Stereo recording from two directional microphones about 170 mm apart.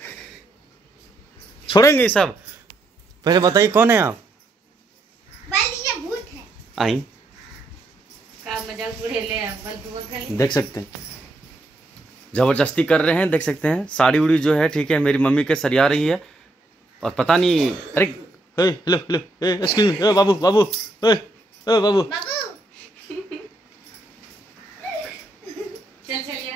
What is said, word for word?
छोड़ेंगे सब? पहले बताइए कौन है आप? ये भूत है। आई का मजाक पूरे ले बल देख सकते हैं, जबरदस्ती कर रहे हैं, देख सकते हैं। साड़ी उड़ी जो है ठीक है मेरी मम्मी के सरिया रही है और पता नहीं। अरे हेलो हेलो एक्सक्यूज मी, बाबू बाबू ए बाबू, बाबू। चल चलिए।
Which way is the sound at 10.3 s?
20° left (ahead or behind).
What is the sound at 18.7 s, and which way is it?
Speech, 25° left (ahead or behind).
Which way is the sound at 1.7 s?
20° left (ahead or behind).